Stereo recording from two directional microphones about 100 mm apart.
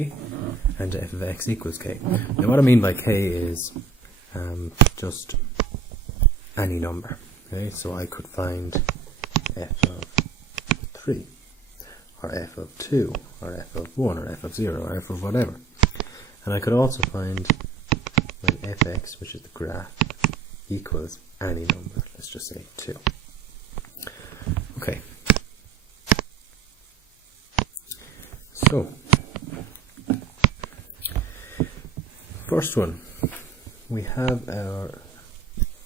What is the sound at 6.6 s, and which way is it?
Speech, 25° left (ahead or behind).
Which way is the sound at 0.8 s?
20° left (ahead or behind).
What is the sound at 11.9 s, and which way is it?
Speech, 35° left (ahead or behind).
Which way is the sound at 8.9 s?
Centre (ahead or behind).